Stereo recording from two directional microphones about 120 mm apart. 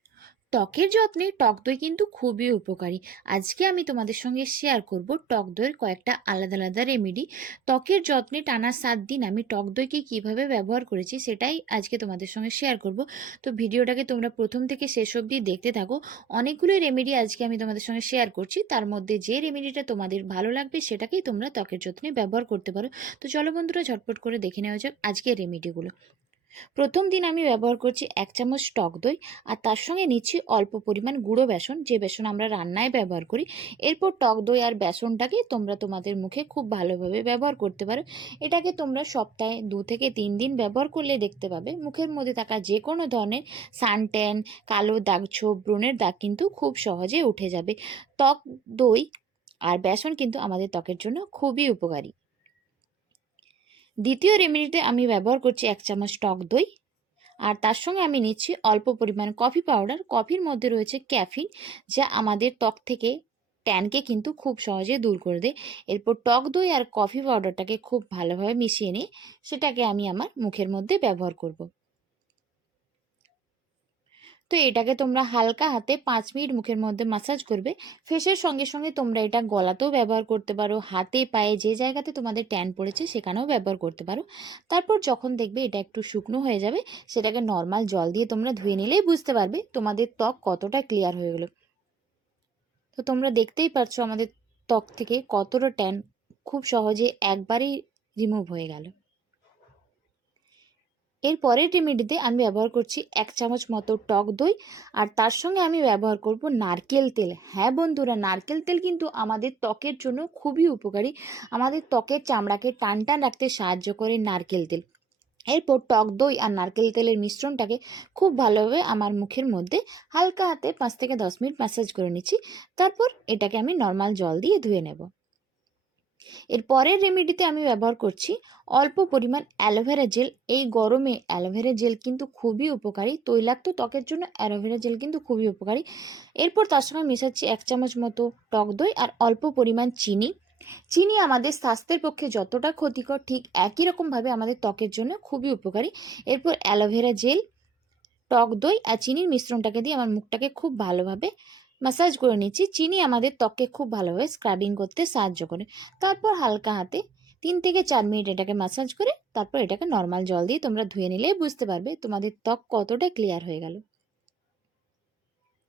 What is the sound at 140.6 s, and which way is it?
A woman's voice, 25° right (ahead or behind).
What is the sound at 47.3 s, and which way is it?
Speech, 60° right (ahead or behind).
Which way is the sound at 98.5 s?
40° right (ahead or behind).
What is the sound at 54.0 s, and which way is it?
Speech, 50° right (ahead or behind).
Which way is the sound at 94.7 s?
35° right (ahead or behind).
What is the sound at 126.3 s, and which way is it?
Speech, 35° right (ahead or behind).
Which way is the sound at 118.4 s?
40° right (ahead or behind).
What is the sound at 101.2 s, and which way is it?
A woman's voice, 35° right (ahead or behind).